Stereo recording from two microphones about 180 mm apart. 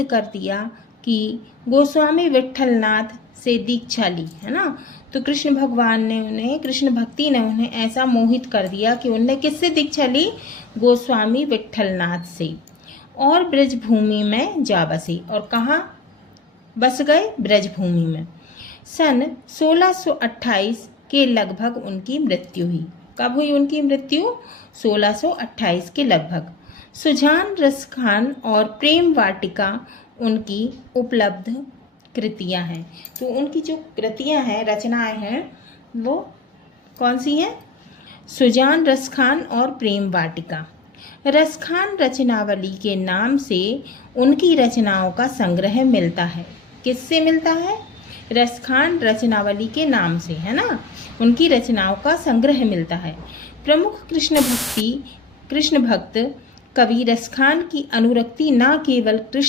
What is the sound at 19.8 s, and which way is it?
A woman's voice, 50° left (ahead or behind).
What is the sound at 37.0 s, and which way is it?
A woman's voice, 50° left (ahead or behind).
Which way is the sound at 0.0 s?
50° left (ahead or behind).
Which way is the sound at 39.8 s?
50° left (ahead or behind).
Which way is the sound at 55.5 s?
50° left (ahead or behind).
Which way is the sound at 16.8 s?
50° left (ahead or behind).